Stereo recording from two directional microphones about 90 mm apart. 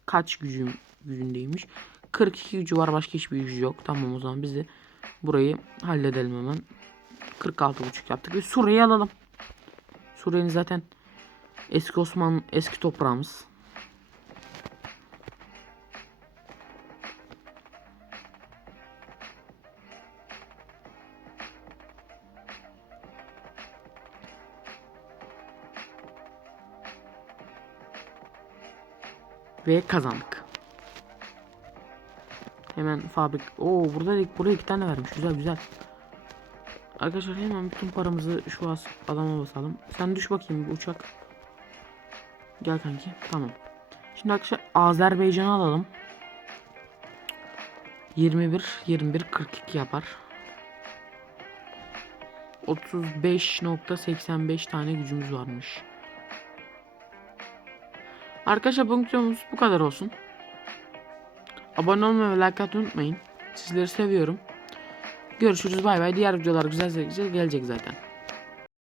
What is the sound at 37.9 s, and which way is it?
Speech, 45° right (ahead or behind).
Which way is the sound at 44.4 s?
35° right (ahead or behind).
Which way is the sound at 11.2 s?
20° left (ahead or behind).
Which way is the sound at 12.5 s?
35° right (ahead or behind).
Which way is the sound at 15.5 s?
20° left (ahead or behind).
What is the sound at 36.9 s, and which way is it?
Speech, 20° right (ahead or behind).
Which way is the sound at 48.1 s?
20° right (ahead or behind).